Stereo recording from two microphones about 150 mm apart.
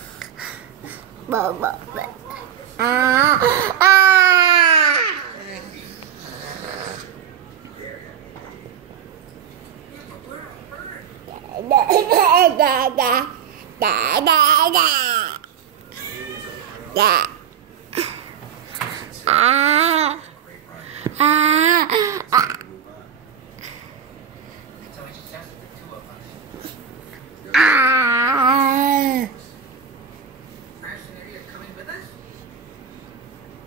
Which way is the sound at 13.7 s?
75° right (ahead or behind).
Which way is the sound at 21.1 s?
45° right (ahead or behind).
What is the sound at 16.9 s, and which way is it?
Speech, 80° right.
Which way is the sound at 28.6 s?
60° right (ahead or behind).